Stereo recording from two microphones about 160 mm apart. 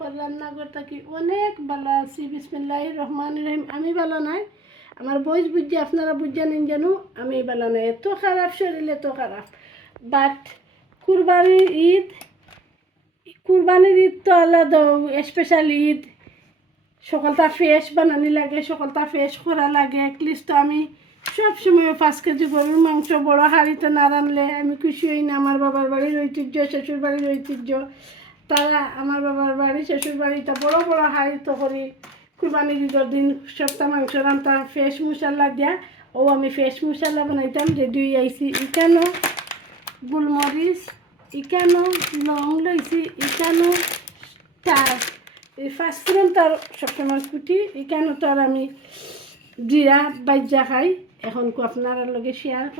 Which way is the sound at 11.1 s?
35° right (ahead or behind).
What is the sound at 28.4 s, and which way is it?
Speech, 30° right (ahead or behind).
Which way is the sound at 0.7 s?
40° right (ahead or behind).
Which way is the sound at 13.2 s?
40° right (ahead or behind).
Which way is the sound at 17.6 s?
40° right (ahead or behind).